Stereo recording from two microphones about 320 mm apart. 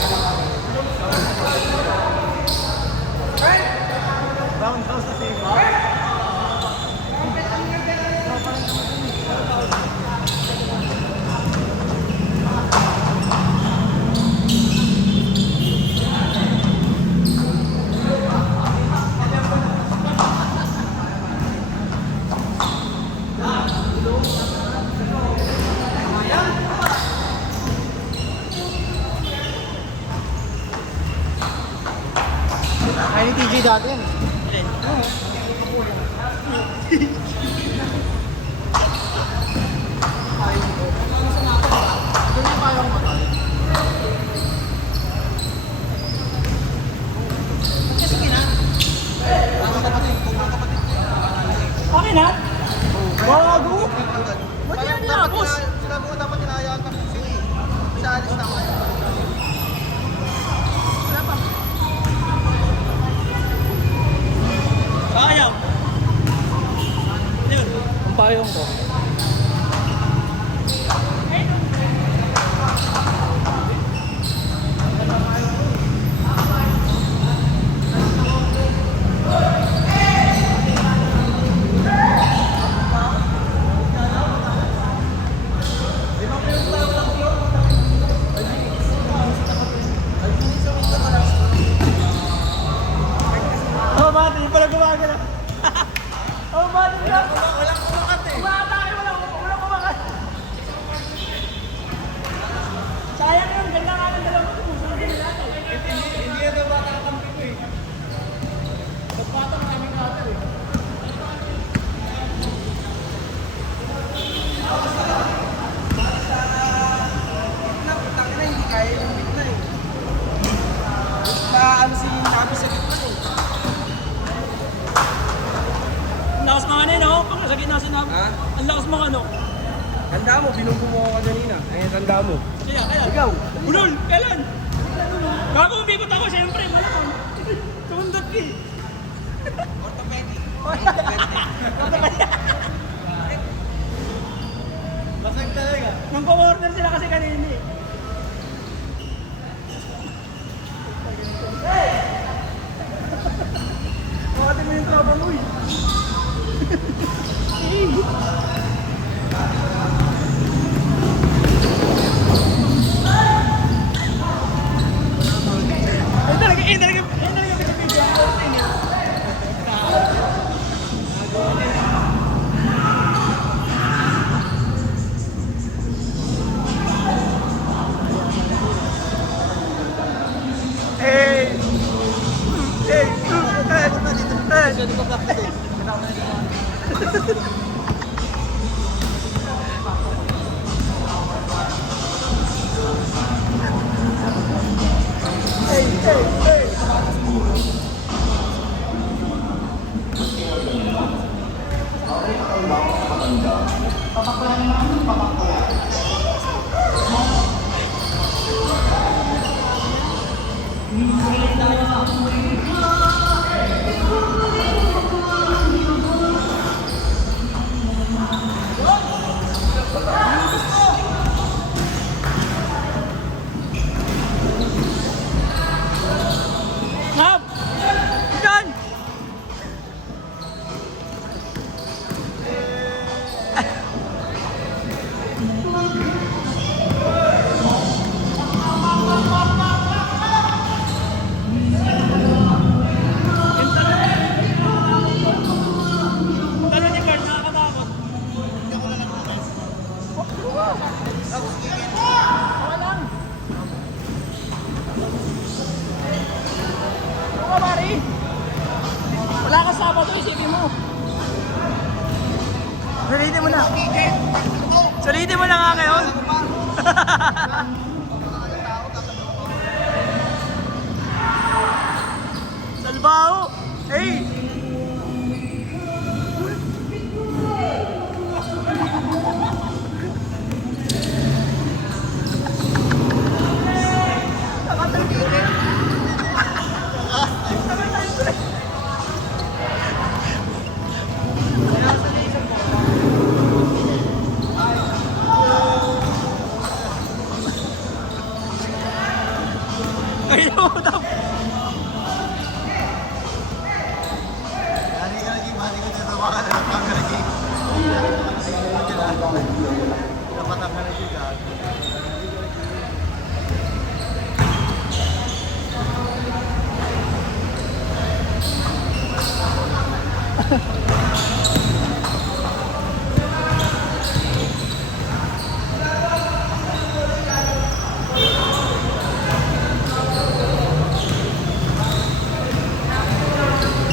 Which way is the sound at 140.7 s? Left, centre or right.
Centre.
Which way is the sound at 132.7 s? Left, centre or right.
Centre.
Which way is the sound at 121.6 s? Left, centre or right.
Right.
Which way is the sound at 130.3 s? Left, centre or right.
Right.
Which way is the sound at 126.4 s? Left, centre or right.
Centre.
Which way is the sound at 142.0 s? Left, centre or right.
Right.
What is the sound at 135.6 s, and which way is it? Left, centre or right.
Speech, centre.